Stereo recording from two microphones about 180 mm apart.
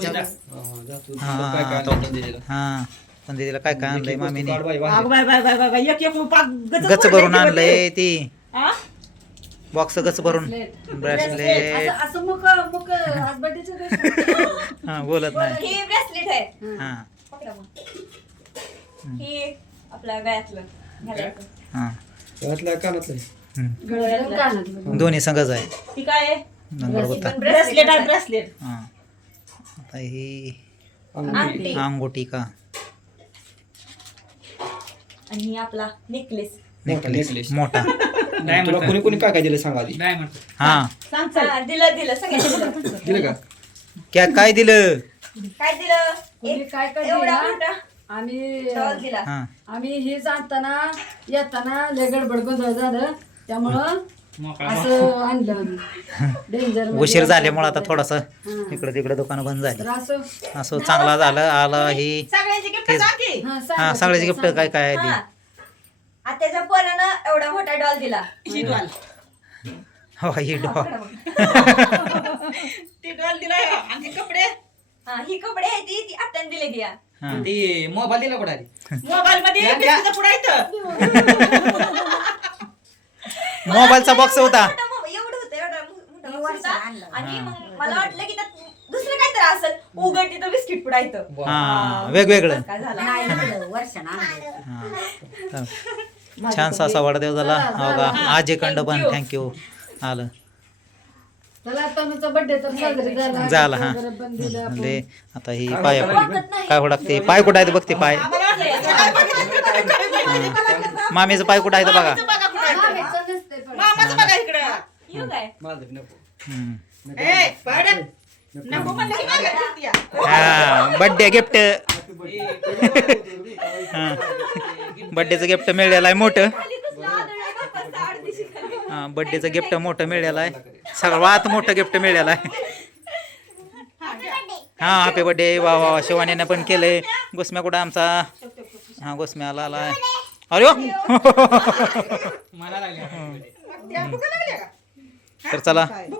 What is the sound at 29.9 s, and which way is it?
Speech, centre (ahead or behind).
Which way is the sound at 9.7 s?
5° right (ahead or behind).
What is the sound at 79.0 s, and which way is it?
Speech, 55° right (ahead or behind).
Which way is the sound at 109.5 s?
50° right (ahead or behind).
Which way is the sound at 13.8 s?
5° right (ahead or behind).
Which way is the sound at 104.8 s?
5° right (ahead or behind).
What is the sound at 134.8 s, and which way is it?
A man's voice, 5° right (ahead or behind).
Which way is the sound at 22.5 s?
55° right (ahead or behind).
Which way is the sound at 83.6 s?
Centre (ahead or behind).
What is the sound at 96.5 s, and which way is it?
Speech, centre (ahead or behind).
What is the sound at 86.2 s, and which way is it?
A woman's voice, 10° right (ahead or behind).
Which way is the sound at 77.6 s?
90° right.